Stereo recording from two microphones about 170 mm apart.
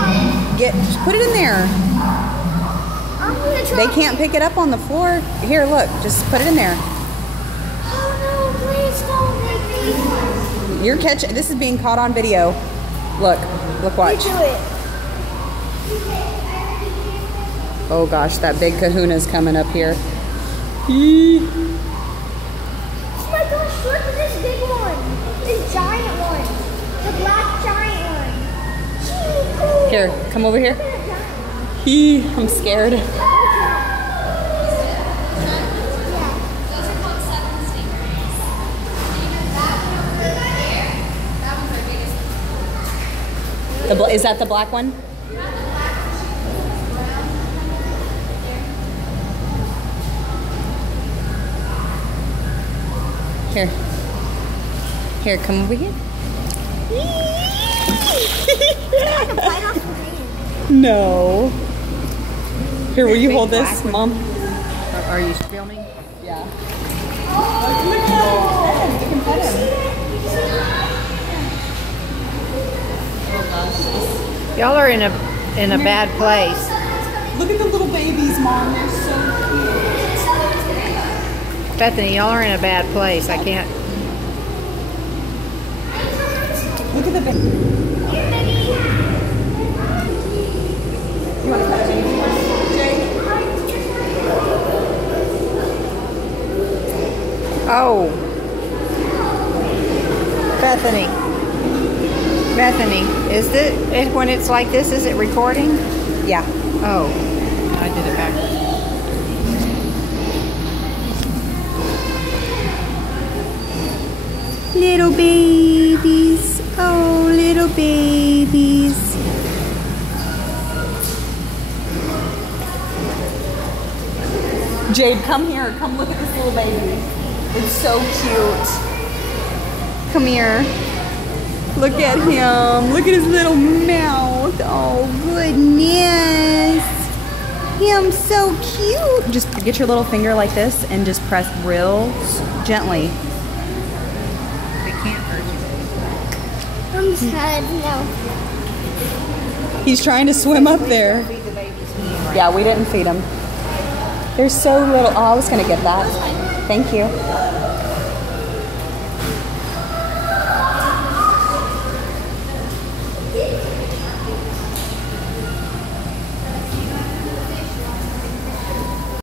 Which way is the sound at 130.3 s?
5° right (ahead or behind).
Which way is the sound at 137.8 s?
Centre (ahead or behind).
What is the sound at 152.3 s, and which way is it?
A woman's voice, 20° right (ahead or behind).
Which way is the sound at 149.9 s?
30° right (ahead or behind).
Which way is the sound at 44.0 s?
35° right (ahead or behind).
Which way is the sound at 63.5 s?
25° right (ahead or behind).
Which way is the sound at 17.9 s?
15° right (ahead or behind).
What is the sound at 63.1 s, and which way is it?
Speech, 30° right (ahead or behind).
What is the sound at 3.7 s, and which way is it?
A woman's voice, 20° right (ahead or behind).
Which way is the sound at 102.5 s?
10° right (ahead or behind).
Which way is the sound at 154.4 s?
30° right (ahead or behind).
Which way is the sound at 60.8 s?
30° right (ahead or behind).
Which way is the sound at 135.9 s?
5° right (ahead or behind).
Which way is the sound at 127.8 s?
20° left (ahead or behind).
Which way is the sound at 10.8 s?
25° right (ahead or behind).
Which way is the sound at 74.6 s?
10° right (ahead or behind).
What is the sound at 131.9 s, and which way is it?
A woman's voice, 5° right (ahead or behind).